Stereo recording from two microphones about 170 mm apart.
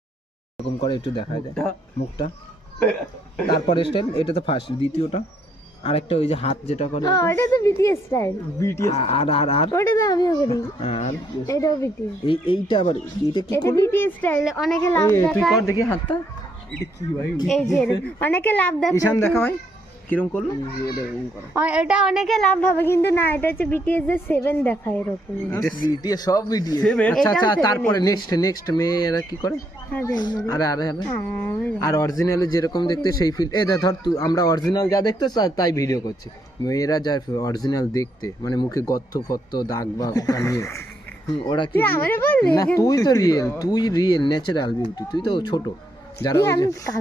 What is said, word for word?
এরকম করে একটু দেখায় দেয় মুখটা। তারপর স্টাইল এটা তো ফার্স্ট, দ্বিতীয়টা আরেকটা ওই যে হাত যেটা করে হ্যাঁ এটা তো বিটিএস স্টাইল, বিটিএস আর আর আর ওটা তো আমিও করি। আর এটাও বিটিএস, এই এইটা আবার এটা কি এটা বিটিএস স্টাইল। অনেকে লাভ দেখায়, তুই কর দেখি হাতটা, এটা কি ভাই এই যে অনেকে লাভ দেখায়, ঈশান দেখা ভাই কিরকম করলো এটা এরকম করে, এটা অনেকে লাভ ভাবে কিন্তু না, এটা হচ্ছে বিটিএস এর সেভেন দেখায় এরকম, এটা বিটিএস সব বিটিএস সেভেন। আচ্ছা আচ্ছা তারপরে নেক্সট নেক্সট মেয়েরা কি করে? আরে আরে আর অরিজিনালে যেরকম দেখতে সেই ফিল, এই ধর তুই আমরা অরিজিনাল যা দেখতে তাই ভিডিও করছি, মেয়েরা যা অরিজিনাল দেখতে মানে মুখে গর্ত ফত্ত দাগ বা নিয়ে ওরা কি না, তুই তো রিয়েল, তুই রিয়েল ন্যাচারাল বিউটি, তুই তো ছোট যারা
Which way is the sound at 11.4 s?
20° left (ahead or behind).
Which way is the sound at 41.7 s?
10° left (ahead or behind).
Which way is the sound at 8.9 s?
35° left (ahead or behind).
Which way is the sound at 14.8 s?
15° left (ahead or behind).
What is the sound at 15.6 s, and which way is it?
Speech, 15° left (ahead or behind).